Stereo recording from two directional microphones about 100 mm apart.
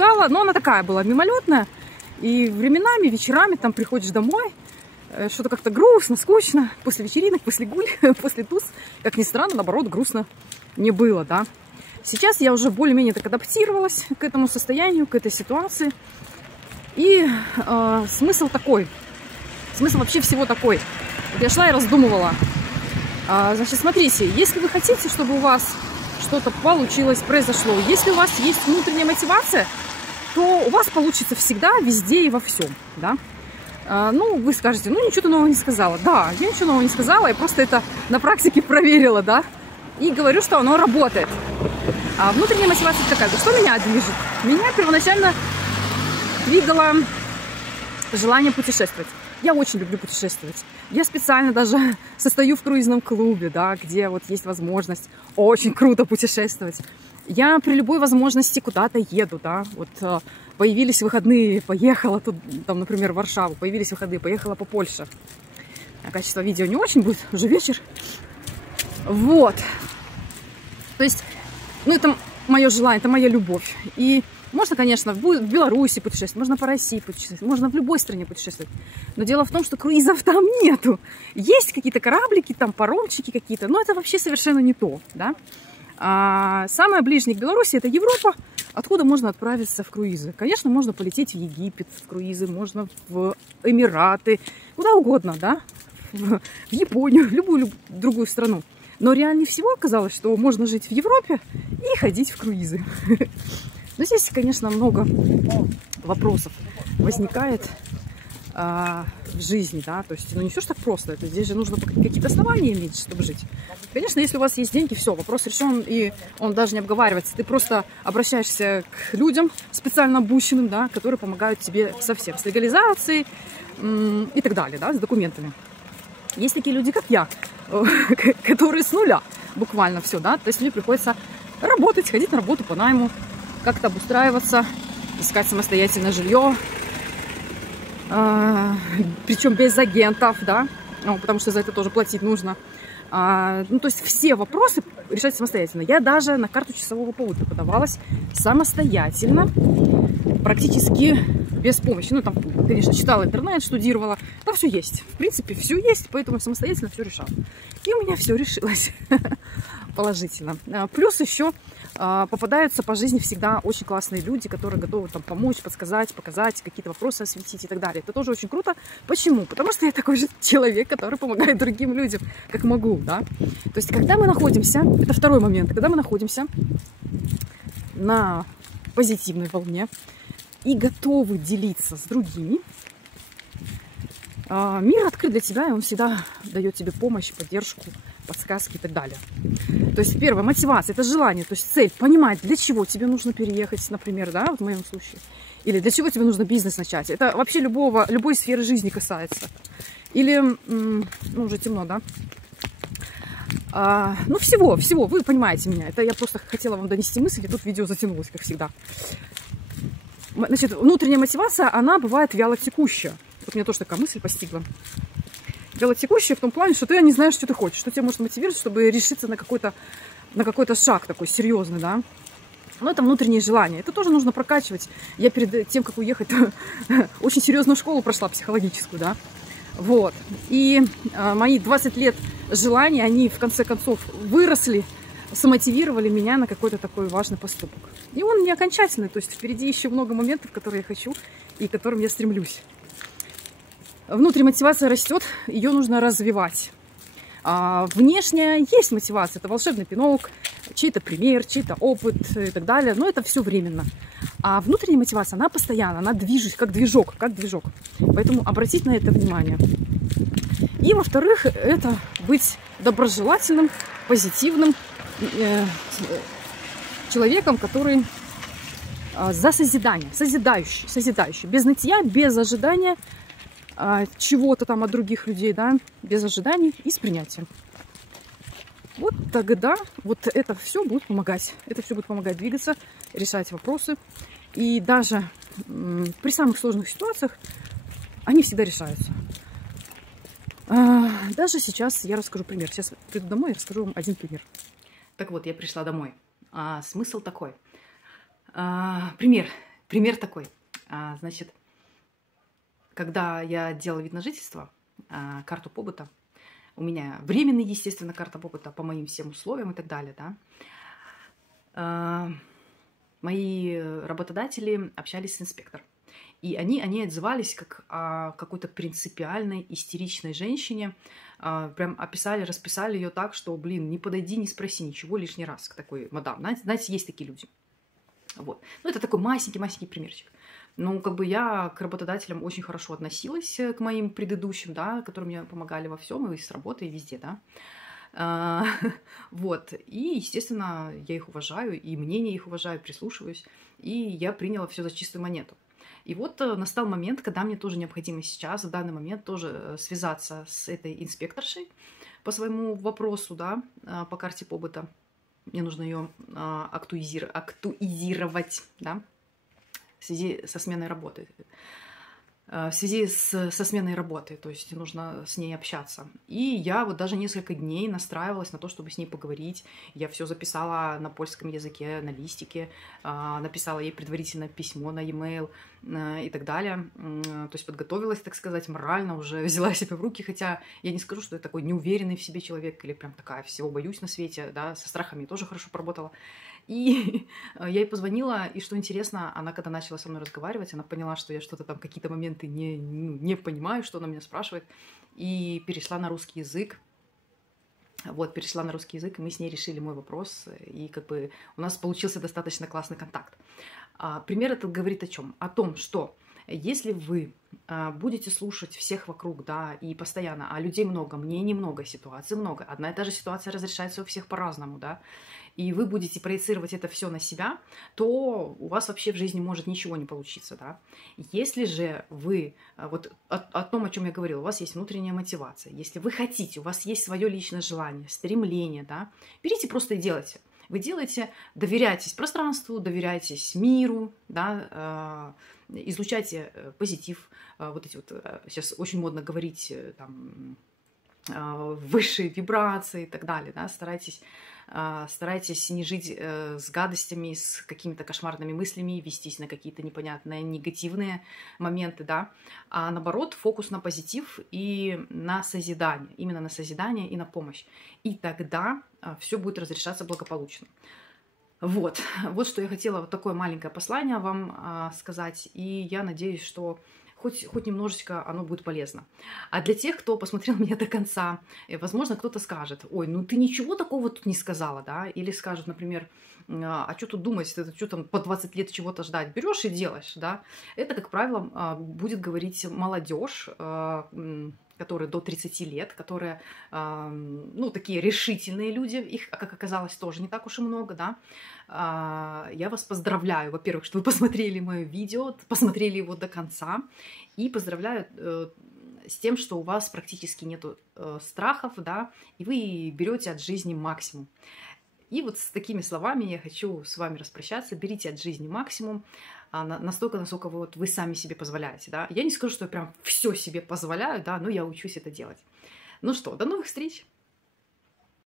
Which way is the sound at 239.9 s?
35° right (ahead or behind).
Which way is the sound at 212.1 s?
20° right (ahead or behind).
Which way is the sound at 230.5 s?
25° right (ahead or behind).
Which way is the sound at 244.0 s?
30° right (ahead or behind).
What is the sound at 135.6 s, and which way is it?
Speech, 30° right (ahead or behind).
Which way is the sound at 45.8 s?
50° left (ahead or behind).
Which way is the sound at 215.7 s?
15° right (ahead or behind).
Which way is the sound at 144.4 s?
35° right (ahead or behind).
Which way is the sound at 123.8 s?
45° right (ahead or behind).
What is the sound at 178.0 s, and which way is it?
Speech, 35° right (ahead or behind).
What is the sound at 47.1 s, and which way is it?
Vehicle, 15° left (ahead or behind).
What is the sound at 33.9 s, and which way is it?
Speech, 35° right (ahead or behind).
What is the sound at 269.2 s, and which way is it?
Speech, 30° right (ahead or behind).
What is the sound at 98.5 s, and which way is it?
Speech, 35° right (ahead or behind).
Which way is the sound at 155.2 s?
20° right (ahead or behind).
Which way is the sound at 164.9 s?
30° right (ahead or behind).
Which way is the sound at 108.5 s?
30° right (ahead or behind).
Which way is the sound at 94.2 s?
25° right (ahead or behind).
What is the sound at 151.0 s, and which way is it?
Speech, 50° right (ahead or behind).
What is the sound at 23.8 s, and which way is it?
Speech, 35° right (ahead or behind).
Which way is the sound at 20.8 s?
15° left (ahead or behind).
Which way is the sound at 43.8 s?
20° left (ahead or behind).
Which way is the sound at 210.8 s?
35° right (ahead or behind).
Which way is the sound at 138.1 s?
30° right (ahead or behind).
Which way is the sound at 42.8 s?
55° left (ahead or behind).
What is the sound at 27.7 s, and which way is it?
Speech, 45° left (ahead or behind).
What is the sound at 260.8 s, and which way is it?
Speech, 35° right (ahead or behind).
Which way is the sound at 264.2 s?
Centre (ahead or behind).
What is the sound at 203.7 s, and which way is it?
Speech, 30° right (ahead or behind).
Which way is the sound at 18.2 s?
30° right (ahead or behind).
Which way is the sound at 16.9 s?
30° right (ahead or behind).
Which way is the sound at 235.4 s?
40° right (ahead or behind).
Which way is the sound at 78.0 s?
25° right (ahead or behind).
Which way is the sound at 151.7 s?
40° right (ahead or behind).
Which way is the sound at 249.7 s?
35° right (ahead or behind).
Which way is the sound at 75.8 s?
25° right (ahead or behind).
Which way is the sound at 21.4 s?
35° right (ahead or behind).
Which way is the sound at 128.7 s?
30° right (ahead or behind).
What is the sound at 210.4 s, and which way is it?
Speech, 25° right (ahead or behind).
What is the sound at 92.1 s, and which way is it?
Speech, 20° right (ahead or behind).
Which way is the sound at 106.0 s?
35° right (ahead or behind).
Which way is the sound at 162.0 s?
35° right (ahead or behind).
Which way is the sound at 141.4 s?
30° right (ahead or behind).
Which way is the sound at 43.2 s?
35° left (ahead or behind).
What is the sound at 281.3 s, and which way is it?
Speech, 25° right (ahead or behind).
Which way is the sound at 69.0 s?
30° right (ahead or behind).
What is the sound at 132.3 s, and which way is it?
Speech, 50° right (ahead or behind).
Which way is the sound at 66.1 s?
25° right (ahead or behind).